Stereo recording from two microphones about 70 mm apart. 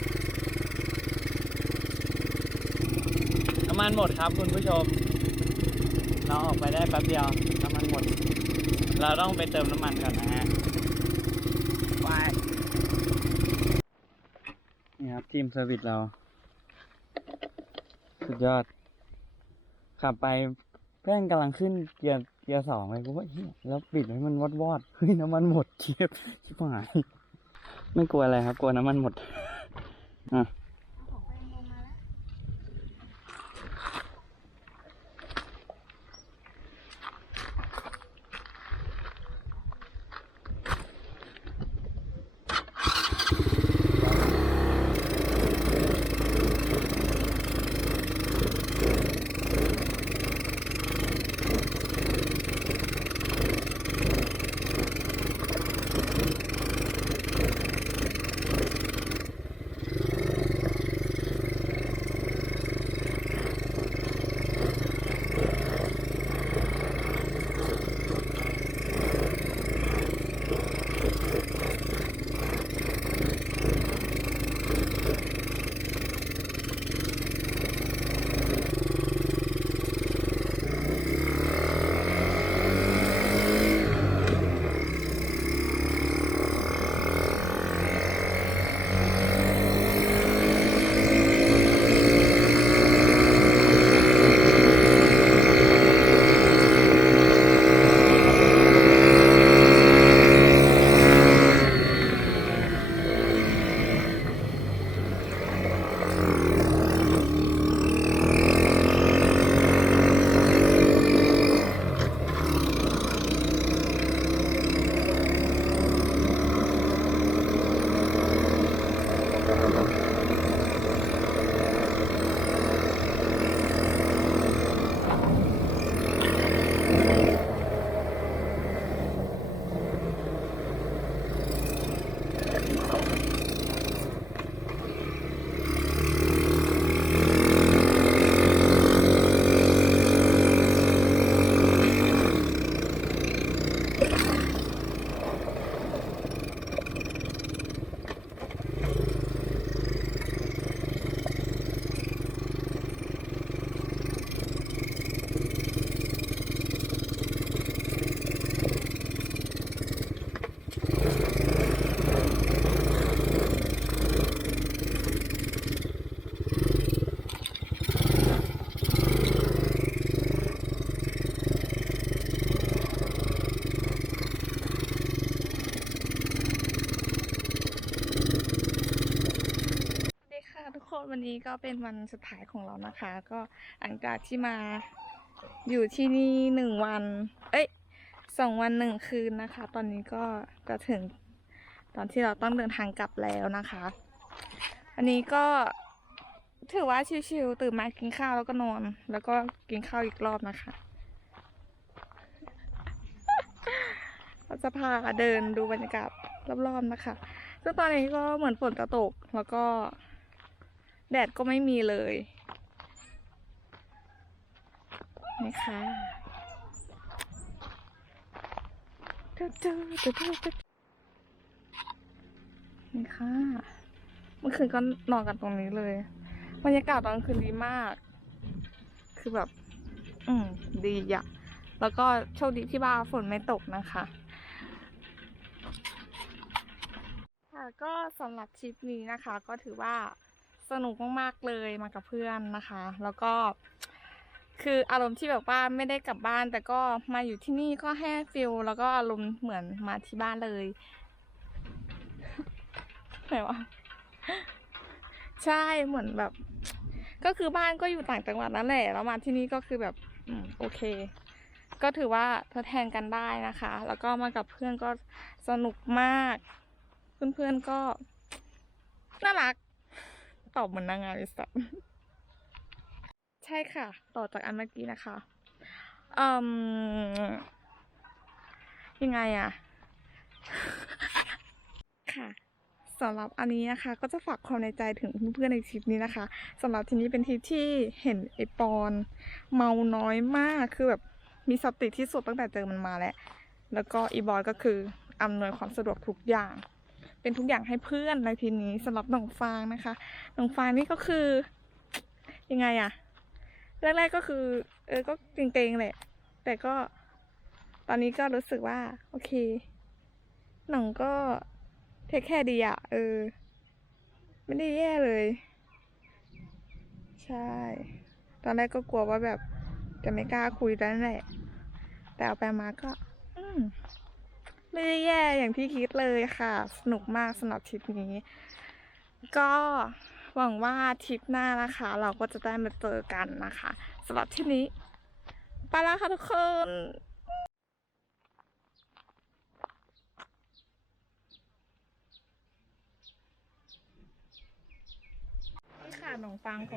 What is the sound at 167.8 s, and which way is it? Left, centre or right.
Vehicle, centre.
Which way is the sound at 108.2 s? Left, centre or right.
Centre.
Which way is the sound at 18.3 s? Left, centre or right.
Left.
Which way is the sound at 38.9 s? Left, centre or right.
Centre.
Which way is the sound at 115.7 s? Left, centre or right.
Centre.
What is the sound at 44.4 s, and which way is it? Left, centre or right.
Vehicle, centre.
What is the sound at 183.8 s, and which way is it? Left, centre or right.
Speech, centre.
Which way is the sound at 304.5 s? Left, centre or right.
Right.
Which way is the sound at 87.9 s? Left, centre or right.
Centre.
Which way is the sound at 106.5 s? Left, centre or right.
Right.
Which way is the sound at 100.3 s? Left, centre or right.
Right.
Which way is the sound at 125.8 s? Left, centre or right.
Centre.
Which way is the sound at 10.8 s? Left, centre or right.
Right.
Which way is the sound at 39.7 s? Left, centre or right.
Centre.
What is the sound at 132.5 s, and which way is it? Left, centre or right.
Vehicle, centre.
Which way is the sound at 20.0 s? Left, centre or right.
Left.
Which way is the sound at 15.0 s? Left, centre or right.
Left.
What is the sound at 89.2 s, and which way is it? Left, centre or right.
Vehicle, right.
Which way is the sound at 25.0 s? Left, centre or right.
Left.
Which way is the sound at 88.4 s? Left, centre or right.
Centre.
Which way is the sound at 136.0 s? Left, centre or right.
Centre.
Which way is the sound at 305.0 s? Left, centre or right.
Centre.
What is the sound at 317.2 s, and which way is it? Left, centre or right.
Speech, centre.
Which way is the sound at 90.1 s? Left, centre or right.
Centre.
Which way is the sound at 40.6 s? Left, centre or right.
Centre.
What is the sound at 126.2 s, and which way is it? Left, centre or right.
Vehicle, right.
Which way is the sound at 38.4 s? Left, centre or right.
Centre.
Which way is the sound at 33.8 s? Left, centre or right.
Centre.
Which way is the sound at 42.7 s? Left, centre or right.
Centre.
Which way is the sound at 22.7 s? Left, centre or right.
Left.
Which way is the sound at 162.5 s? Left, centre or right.
Centre.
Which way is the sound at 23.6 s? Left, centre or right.
Left.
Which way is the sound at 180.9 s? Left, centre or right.
Centre.